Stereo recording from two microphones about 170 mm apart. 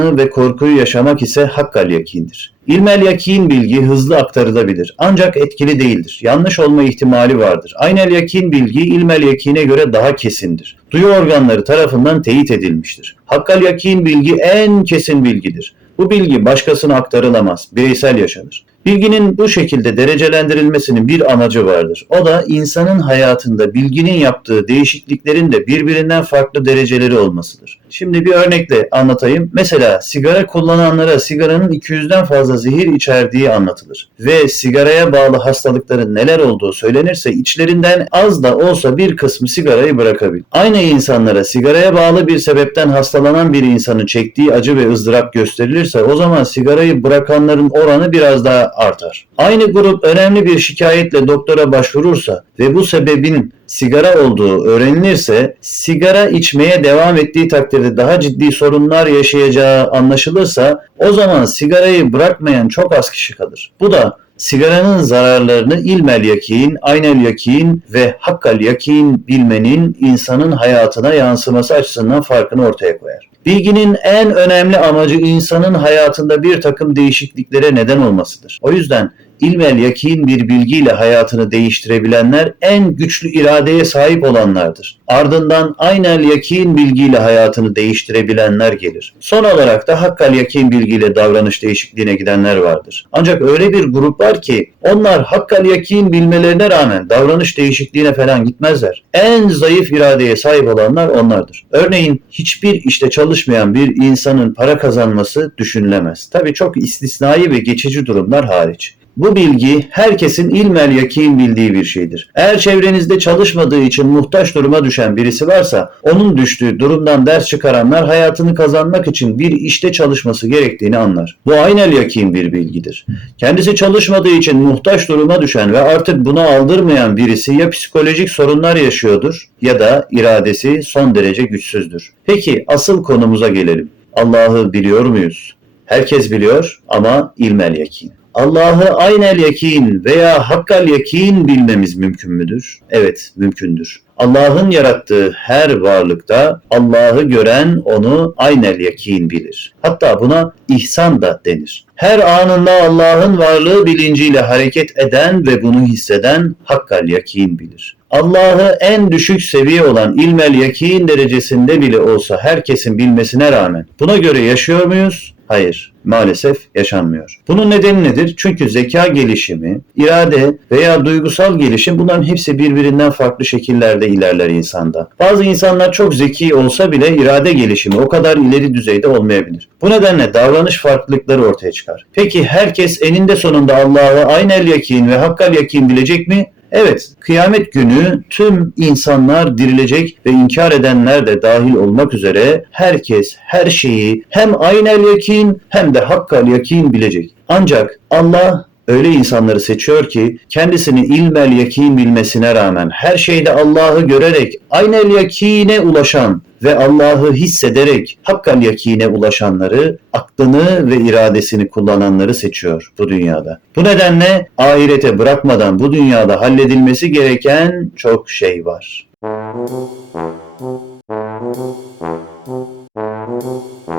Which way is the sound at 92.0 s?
Centre (ahead or behind).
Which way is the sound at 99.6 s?
Centre (ahead or behind).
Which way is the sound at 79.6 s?
5° left (ahead or behind).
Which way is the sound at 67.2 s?
5° left (ahead or behind).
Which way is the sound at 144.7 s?
Centre (ahead or behind).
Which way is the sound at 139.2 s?
Centre (ahead or behind).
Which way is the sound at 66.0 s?
Centre (ahead or behind).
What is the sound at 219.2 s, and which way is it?
Brass instrument, centre (ahead or behind).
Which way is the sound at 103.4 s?
Centre (ahead or behind).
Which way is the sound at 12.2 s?
5° right (ahead or behind).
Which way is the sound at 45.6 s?
Centre (ahead or behind).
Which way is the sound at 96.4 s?
10° left (ahead or behind).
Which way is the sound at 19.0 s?
5° left (ahead or behind).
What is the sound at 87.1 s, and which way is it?
Speech, centre (ahead or behind).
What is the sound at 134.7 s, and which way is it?
A man's voice, 5° right (ahead or behind).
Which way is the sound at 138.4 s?
15° left (ahead or behind).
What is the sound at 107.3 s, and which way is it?
A man's voice, centre (ahead or behind).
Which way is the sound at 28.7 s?
Centre (ahead or behind).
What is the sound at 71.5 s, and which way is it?
A man's voice, 15° left (ahead or behind).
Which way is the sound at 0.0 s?
10° left (ahead or behind).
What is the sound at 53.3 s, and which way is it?
A man's voice, centre (ahead or behind).